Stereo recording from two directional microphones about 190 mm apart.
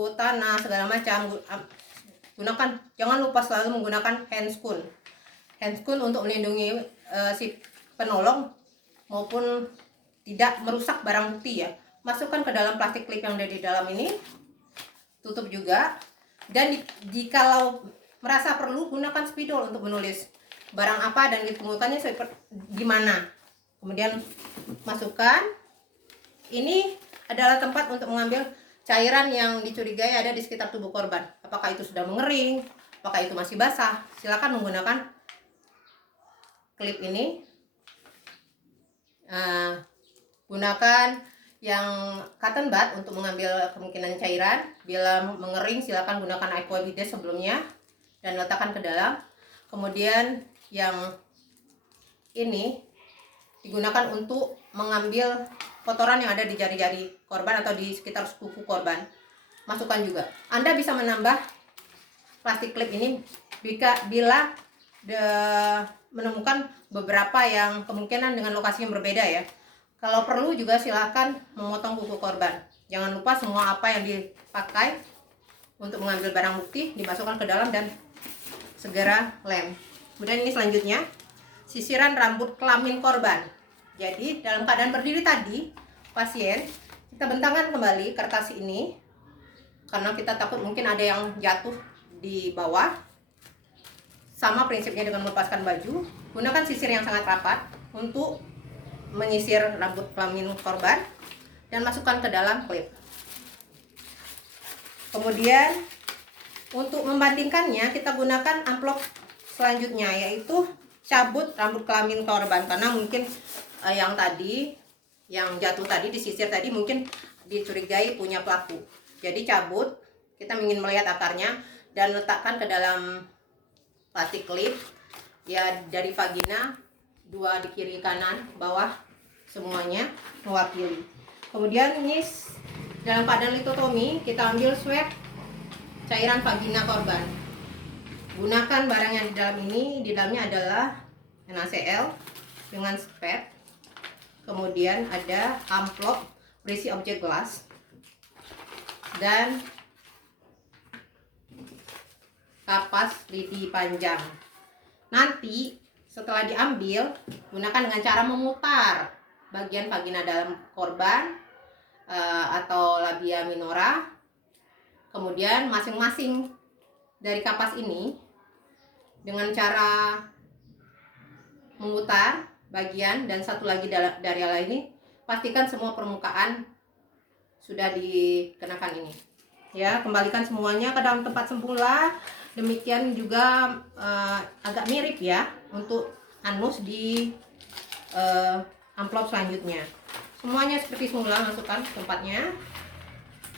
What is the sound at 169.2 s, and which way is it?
Speech, 15° right (ahead or behind).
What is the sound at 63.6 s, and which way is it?
A woman's voice, 15° right (ahead or behind).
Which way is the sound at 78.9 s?
10° right (ahead or behind).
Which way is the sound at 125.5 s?
15° right (ahead or behind).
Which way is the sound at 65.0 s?
15° right (ahead or behind).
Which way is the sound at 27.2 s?
15° right (ahead or behind).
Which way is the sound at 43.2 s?
20° right (ahead or behind).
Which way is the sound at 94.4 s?
15° right (ahead or behind).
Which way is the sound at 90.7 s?
15° right (ahead or behind).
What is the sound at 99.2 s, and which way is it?
A woman's voice, 15° right (ahead or behind).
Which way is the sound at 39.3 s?
15° right (ahead or behind).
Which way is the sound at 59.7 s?
15° right (ahead or behind).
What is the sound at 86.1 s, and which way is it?
A woman's voice, 15° right (ahead or behind).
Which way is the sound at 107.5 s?
10° right (ahead or behind).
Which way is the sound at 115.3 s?
15° right (ahead or behind).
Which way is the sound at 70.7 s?
15° right (ahead or behind).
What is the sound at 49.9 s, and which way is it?
A woman's voice, 15° right (ahead or behind).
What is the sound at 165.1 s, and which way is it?
Speech, 15° right (ahead or behind).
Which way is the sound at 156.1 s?
15° right (ahead or behind).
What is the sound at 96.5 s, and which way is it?
A woman's voice, 15° right (ahead or behind).